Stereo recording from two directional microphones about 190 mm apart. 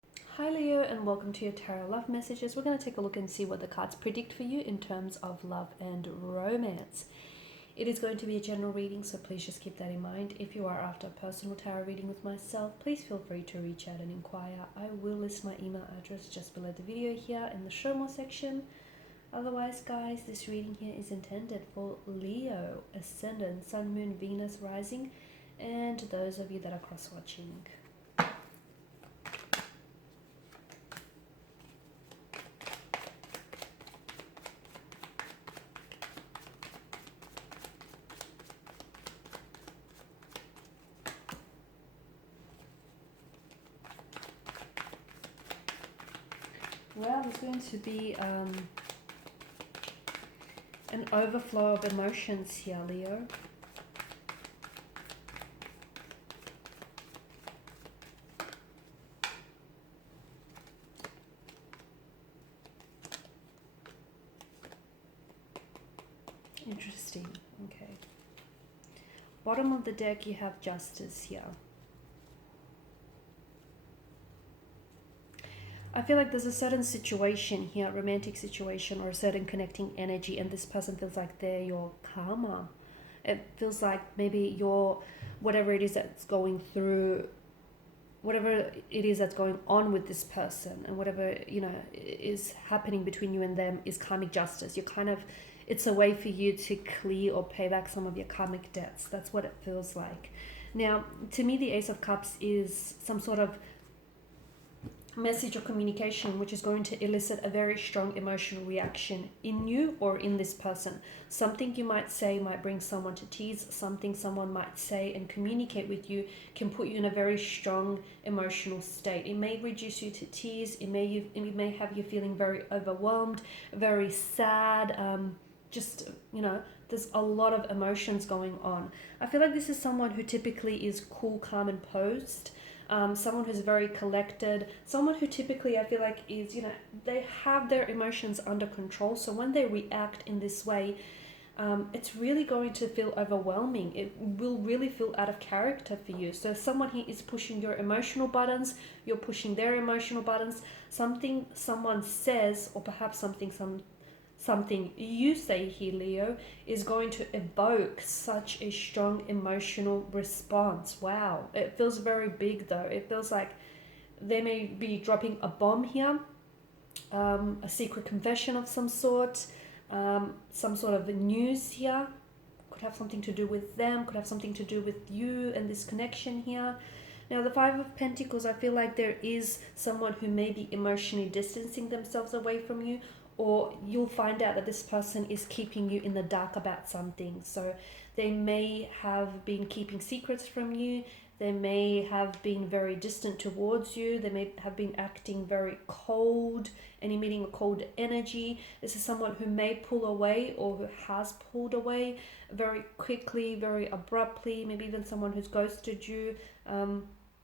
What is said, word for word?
Hi Leo, and welcome to your tarot love messages. We're going to take a look and see what the cards predict for you in terms of love and romance. It is going to be a general reading, so please just keep that in mind. If you are after a personal tarot reading with myself, please feel free to reach out and inquire. I will list my email address just below the video here in the show more section. Otherwise, guys, this reading here is intended for Leo, Ascendant, Sun, Moon, Venus, Rising, and those of you that are cross-watching. Well, there's going to be um, an overflow of emotions here, Leo. Interesting. Okay. Bottom of the deck, you have Justice here. I feel like there's a certain situation here, romantic situation, or a certain connecting energy, and this person feels like they're your karma. It feels like maybe your, whatever it is that's going through, whatever it is that's going on with this person, and whatever, you know, is happening between you and them is karmic justice. You're kind of, it's a way for you to clear or pay back some of your karmic debts. That's what it feels like. Now, to me, the Ace of Cups is some sort of message or communication which is going to elicit a very strong emotional reaction in you or in this person. Something you might say might bring someone to tears. Something someone might say and communicate with you can put you in a very strong emotional state. It may reduce you to tears. It may you, it may have you feeling very overwhelmed, very sad. Um, just, you know, there's a lot of emotions going on. I feel like this is someone who typically is cool, calm, and posed. Um, someone who's very collected, someone who typically I feel like is, you know, they have their emotions under control. So when they react in this way, um, it's really going to feel overwhelming. It will really feel out of character for you. So someone here is pushing your emotional buttons, you're pushing their emotional buttons. Something someone says, or perhaps something some something you say here, Leo, is going to evoke such a strong emotional response. Wow. It feels very big though. It feels like they may be dropping a bomb here, um, a secret confession of some sort, um, some sort of news here. Could have something to do with them, could have something to do with you and this connection here. Now, the Five of Pentacles, I feel like there is someone who may be emotionally distancing themselves away from you, or you'll find out that this person is keeping you in the dark about something. So they may have been keeping secrets from you. They may have been very distant towards you. They may have been acting very cold and emitting a cold energy. This is someone who may pull away or who has pulled away very quickly, very abruptly. Maybe even someone who's ghosted you. Um,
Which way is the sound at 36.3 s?
20° left (ahead or behind).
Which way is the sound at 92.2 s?
40° left (ahead or behind).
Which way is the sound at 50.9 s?
40° left (ahead or behind).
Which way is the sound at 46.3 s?
20° left (ahead or behind).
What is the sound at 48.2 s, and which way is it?
Speech, 45° left (ahead or behind).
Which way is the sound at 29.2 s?
15° left (ahead or behind).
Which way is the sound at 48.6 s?
20° left (ahead or behind).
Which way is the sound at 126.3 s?
35° left (ahead or behind).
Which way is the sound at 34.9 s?
20° left (ahead or behind).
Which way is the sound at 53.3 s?
25° left (ahead or behind).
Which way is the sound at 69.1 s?
40° left (ahead or behind).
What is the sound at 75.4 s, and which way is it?
A woman's voice, 35° left (ahead or behind).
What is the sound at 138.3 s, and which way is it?
Speech, 35° left (ahead or behind).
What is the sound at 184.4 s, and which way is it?
Speech, 35° left (ahead or behind).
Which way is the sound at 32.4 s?
15° left (ahead or behind).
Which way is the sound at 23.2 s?
35° left (ahead or behind).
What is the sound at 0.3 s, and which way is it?
A woman's voice, 30° left (ahead or behind).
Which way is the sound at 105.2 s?
30° left (ahead or behind).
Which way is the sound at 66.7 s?
40° left (ahead or behind).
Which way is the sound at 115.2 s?
35° left (ahead or behind).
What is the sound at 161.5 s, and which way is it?
A woman's voice, 35° left (ahead or behind).